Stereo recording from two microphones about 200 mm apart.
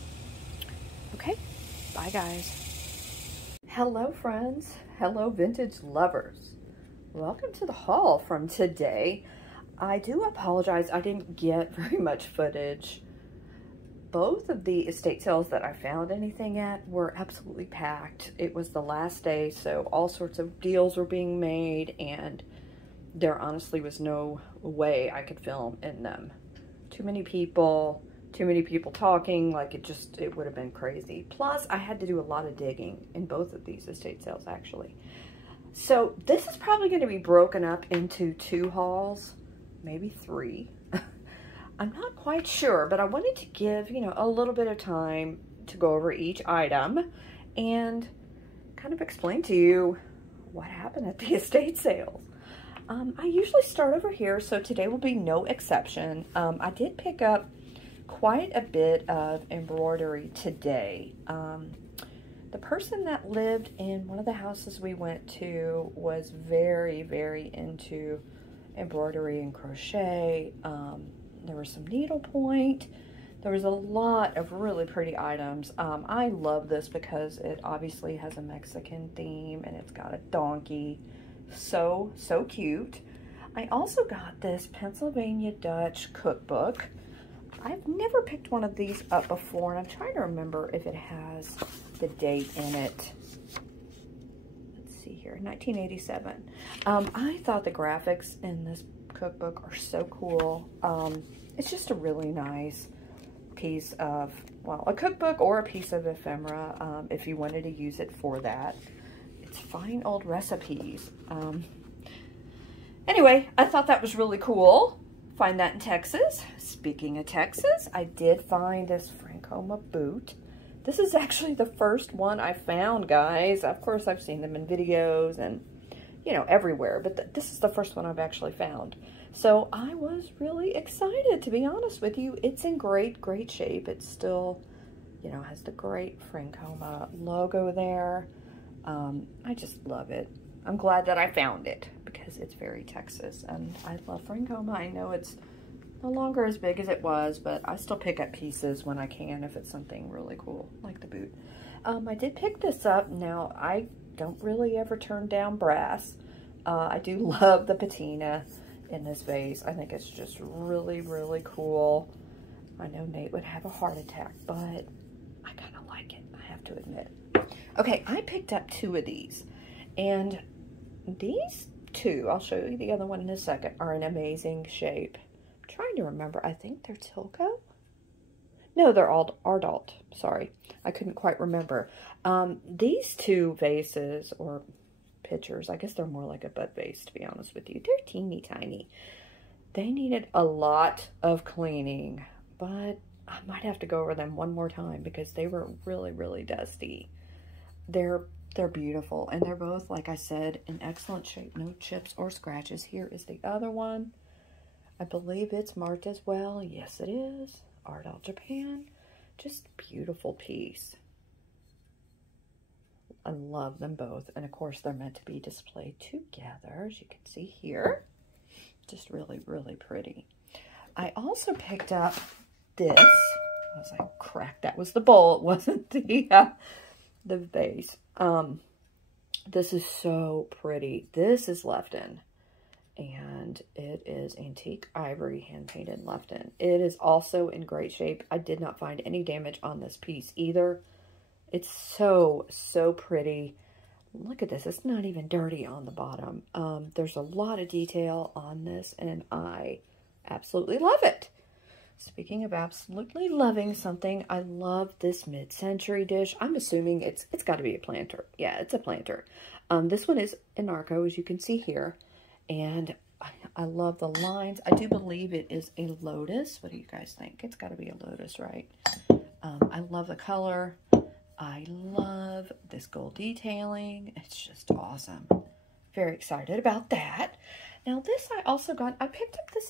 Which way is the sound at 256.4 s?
15° right (ahead or behind).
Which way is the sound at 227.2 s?
10° right (ahead or behind).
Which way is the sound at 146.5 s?
5° left (ahead or behind).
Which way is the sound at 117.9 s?
10° right (ahead or behind).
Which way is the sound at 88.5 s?
15° right (ahead or behind).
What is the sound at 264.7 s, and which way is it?
Speech, 35° right (ahead or behind).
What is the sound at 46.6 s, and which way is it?
A woman's voice, 5° right (ahead or behind).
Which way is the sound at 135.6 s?
5° right (ahead or behind).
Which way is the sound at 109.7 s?
20° right (ahead or behind).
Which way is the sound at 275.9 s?
5° right (ahead or behind).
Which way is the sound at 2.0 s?
5° right (ahead or behind).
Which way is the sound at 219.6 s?
5° right (ahead or behind).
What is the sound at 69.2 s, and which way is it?
A woman's voice, 10° right (ahead or behind).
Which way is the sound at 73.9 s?
10° right (ahead or behind).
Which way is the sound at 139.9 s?
10° right (ahead or behind).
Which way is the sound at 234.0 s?
10° right (ahead or behind).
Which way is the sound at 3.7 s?
10° right (ahead or behind).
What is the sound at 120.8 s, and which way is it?
Speech, 10° right (ahead or behind).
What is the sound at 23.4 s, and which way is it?
Speech, 5° right (ahead or behind).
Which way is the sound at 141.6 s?
5° right (ahead or behind).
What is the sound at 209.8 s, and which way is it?
Speech, 10° right (ahead or behind).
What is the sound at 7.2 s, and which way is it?
A woman's voice, 15° right (ahead or behind).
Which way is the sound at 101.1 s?
10° right (ahead or behind).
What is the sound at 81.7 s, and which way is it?
A woman's voice, 5° right (ahead or behind).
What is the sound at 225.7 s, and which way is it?
Speech, 35° right (ahead or behind).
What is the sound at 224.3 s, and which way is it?
Speech, 5° right (ahead or behind).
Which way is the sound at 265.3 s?
Centre (ahead or behind).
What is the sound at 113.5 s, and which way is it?
A woman's voice, centre (ahead or behind).